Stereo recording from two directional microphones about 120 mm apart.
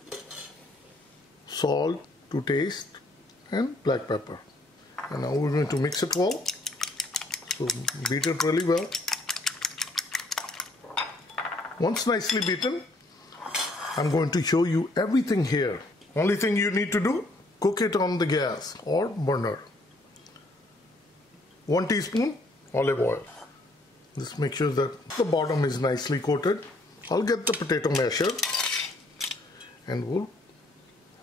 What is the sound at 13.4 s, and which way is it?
Dishes, 20° left (ahead or behind).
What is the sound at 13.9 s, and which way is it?
Speech, 30° left (ahead or behind).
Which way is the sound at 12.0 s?
35° left (ahead or behind).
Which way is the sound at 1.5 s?
35° left (ahead or behind).